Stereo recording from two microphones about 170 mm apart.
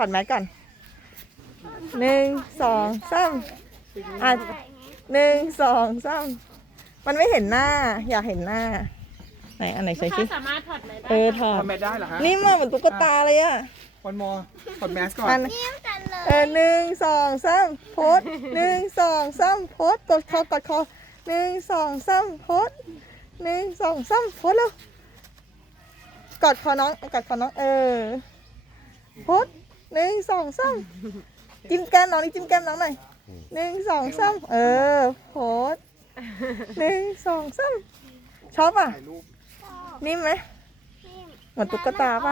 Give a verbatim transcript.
ถอดแมสก่อนหนึ่งสองสามอ่ะหนึ่งสองสามมันไม่เห็นหน้าอยากเห็นหน้าไหนอันไหนใส่ชิสามารถถอดแมสได้เออถอดแมสได้เหรอฮะนี่มันเหมือนตุ๊กตาเลยอ่ะวันมอถอดแมสก่อนเออหนึ่งสองสามโพสหนึ่งสองสามโพสกดคอกดคอหนึ่งสองสามโพสหนึ่งสองสามโพสแล้วกอดคอน้องกอดคอน้องเออโพสหนึ่งสองสามจิ้มแก้มน้องนี่จิ้มแก้มน้องหน่อยหนึ่งสองสามเออโพสหนึ่งสองสามชอบอ่ะนิ่มไหมเหมือนตุ๊กตาป่ะ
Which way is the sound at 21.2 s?
15° left (ahead or behind).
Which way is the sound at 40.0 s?
10° left (ahead or behind).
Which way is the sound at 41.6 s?
10° left (ahead or behind).